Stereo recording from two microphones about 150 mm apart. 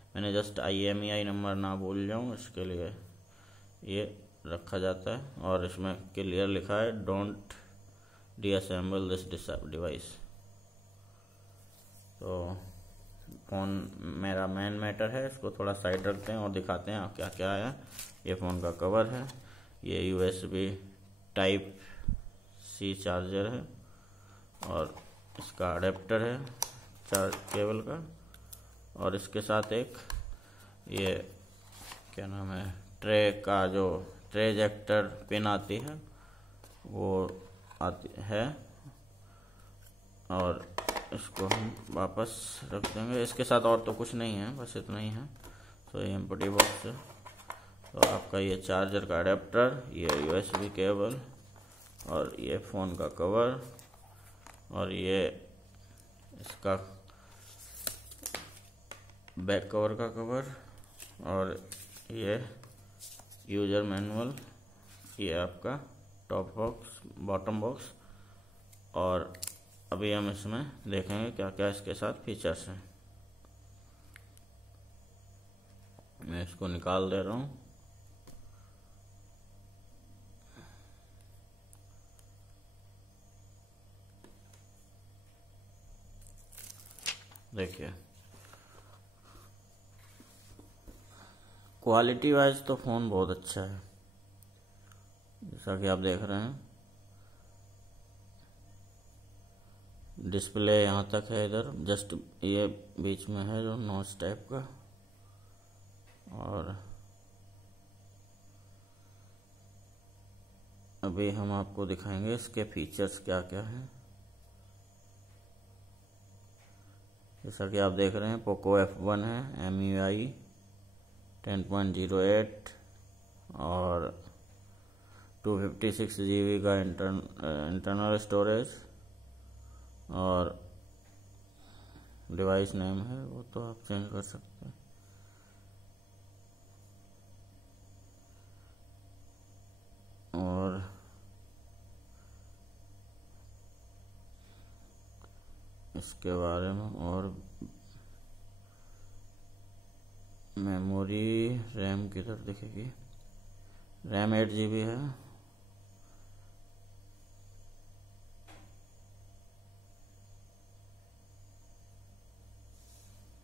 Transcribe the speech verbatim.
मैंने just I M E I number ना भूल जाऊँ इसके लिए ये रखा जाता है। और इसमें क्लियर लिखा है डोंट डीअसेंबल दिस डिवाइस। तो फ़ोन मेरा मेन मैटर है, इसको थोड़ा साइड रखते हैं और दिखाते हैं क्या क्या है। ये फ़ोन का कवर है, ये यूएसबी टाइप सी चार्जर है और इसका अडेप्टर है चार्ज केबल का। और इसके साथ एक ये क्या नाम है ट्रे का जो ट्रेजेक्टर पिन आती है वो आती है और इसको हम वापस रख देंगे। इसके साथ और तो कुछ नहीं है, बस इतना ही है। तो ये एम्प्टी बॉक्स है। तो आपका ये चार्जर का अडेप्टर, ये यूएसबी केबल और ये फ़ोन का कवर और ये इसका बैक कवर का कवर और ये यूज़र मैनुअल, ये आपका टॉप बॉक्स बॉटम बॉक्स। और अभी हम इसमें देखेंगे क्या क्या इसके साथ फीचर्स हैं। मैं इसको निकाल दे रहा हूँ। देखिए क्वालिटी वाइज तो फ़ोन बहुत अच्छा है, जैसा कि आप देख रहे हैं। डिस्प्ले यहाँ तक है, इधर जस्ट ये बीच में है जो नॉच टाइप का। और अभी हम आपको दिखाएंगे इसके फीचर्स क्या क्या हैं। जैसा कि आप देख रहे हैं पोको एफ वन है, M you I ten point zero eight और to fifty six G B का इंटर इंटरनल स्टोरेज और डिवाइस नेम है वो तो आप चेंज कर सकते हैं। और इसके बारे में और मेमोरी रैम किधर दिखेगी, रैम एट जी बी है।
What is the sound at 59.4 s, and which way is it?
Speech, 5° left (ahead or behind).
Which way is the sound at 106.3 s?
25° right (ahead or behind).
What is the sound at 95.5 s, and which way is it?
Speech, 20° right (ahead or behind).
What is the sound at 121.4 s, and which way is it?
Speech, 25° right (ahead or behind).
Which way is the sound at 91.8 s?
25° right (ahead or behind).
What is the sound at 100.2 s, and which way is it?
Speech, 30° right (ahead or behind).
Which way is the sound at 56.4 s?
Centre (ahead or behind).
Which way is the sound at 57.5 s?
Centre (ahead or behind).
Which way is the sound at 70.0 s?
Centre (ahead or behind).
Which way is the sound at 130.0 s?
25° right (ahead or behind).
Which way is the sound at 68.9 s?
5° right (ahead or behind).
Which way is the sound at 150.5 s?
30° right (ahead or behind).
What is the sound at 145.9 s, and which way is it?
Speech, 25° right (ahead or behind).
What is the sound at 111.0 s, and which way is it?
Speech, 25° right (ahead or behind).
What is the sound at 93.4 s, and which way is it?
Speech, 25° right (ahead or behind).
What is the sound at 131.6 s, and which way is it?
Speech, 30° right (ahead or behind).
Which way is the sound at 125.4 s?
20° right (ahead or behind).